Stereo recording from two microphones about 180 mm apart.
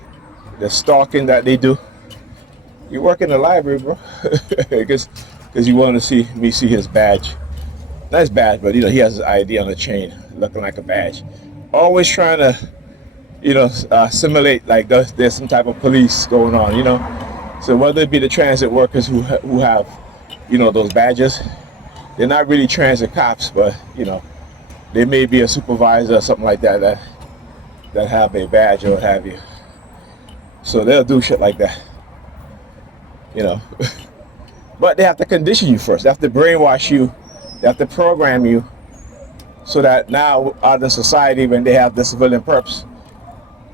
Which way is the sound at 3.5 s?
65° right (ahead or behind).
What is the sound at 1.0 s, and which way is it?
Speech, 85° right.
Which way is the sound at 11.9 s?
75° right (ahead or behind).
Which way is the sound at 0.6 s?
75° right (ahead or behind).